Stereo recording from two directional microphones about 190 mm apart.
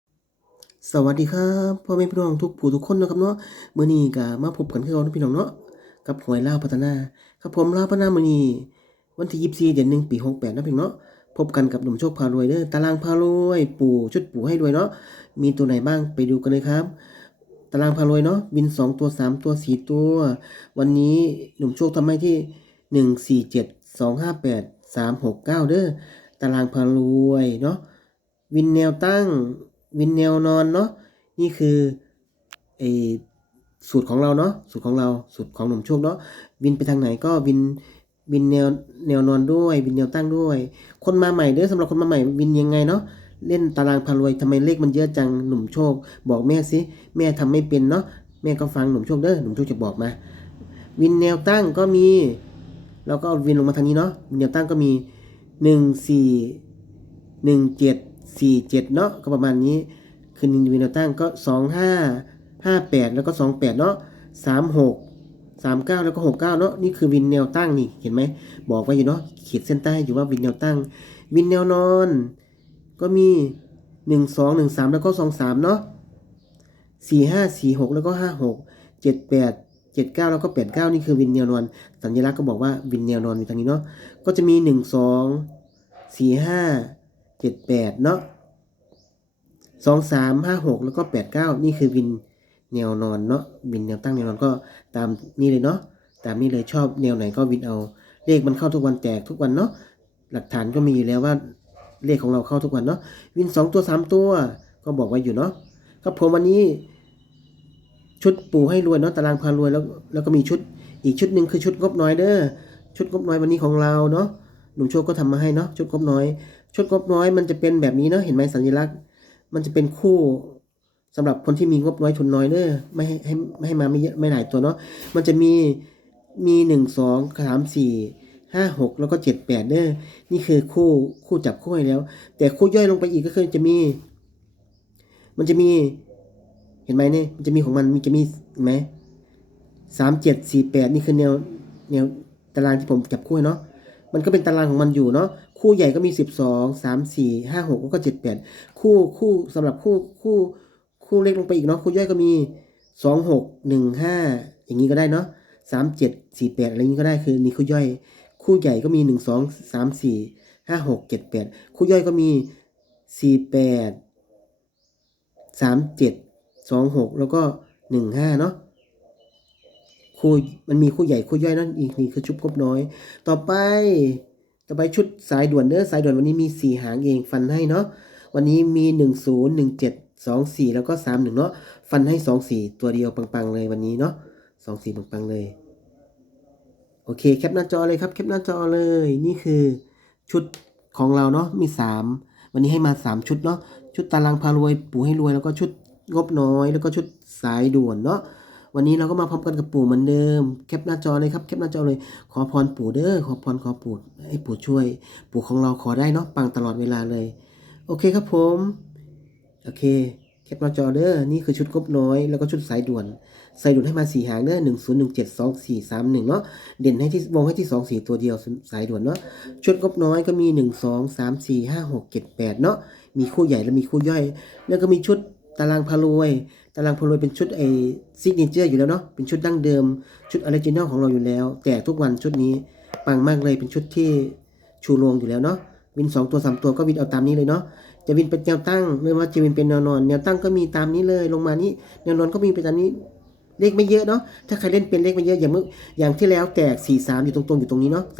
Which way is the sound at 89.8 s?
20° left (ahead or behind).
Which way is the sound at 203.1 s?
25° left (ahead or behind).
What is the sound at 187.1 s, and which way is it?
Speech, 20° left (ahead or behind).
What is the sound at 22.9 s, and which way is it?
Speech, 20° left (ahead or behind).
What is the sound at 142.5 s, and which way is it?
Speech, 20° left (ahead or behind).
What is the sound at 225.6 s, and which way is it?
Speech, 25° left (ahead or behind).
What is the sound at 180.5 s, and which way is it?
Speech, 20° left (ahead or behind).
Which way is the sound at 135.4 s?
20° left (ahead or behind).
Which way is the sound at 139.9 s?
20° left (ahead or behind).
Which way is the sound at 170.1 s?
20° left (ahead or behind).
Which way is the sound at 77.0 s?
20° left (ahead or behind).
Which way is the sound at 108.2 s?
20° left (ahead or behind).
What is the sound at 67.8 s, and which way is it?
Speech, 20° left (ahead or behind).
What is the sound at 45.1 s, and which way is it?
Speech, 20° left (ahead or behind).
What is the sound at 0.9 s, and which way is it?
Speech, 20° left (ahead or behind).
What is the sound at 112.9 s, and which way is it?
Speech, 15° left (ahead or behind).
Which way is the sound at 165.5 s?
20° left (ahead or behind).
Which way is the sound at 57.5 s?
20° left (ahead or behind).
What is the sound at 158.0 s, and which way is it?
Speech, 20° left (ahead or behind).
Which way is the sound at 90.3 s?
20° left (ahead or behind).